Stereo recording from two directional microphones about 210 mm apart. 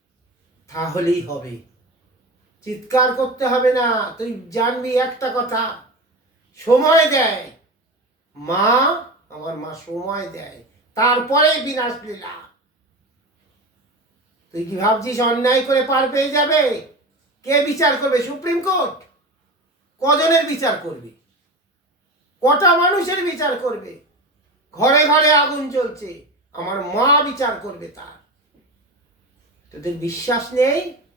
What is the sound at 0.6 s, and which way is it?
A man's voice, 15° left (ahead or behind).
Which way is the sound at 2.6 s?
15° left (ahead or behind).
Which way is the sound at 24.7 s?
15° left (ahead or behind).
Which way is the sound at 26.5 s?
15° left (ahead or behind).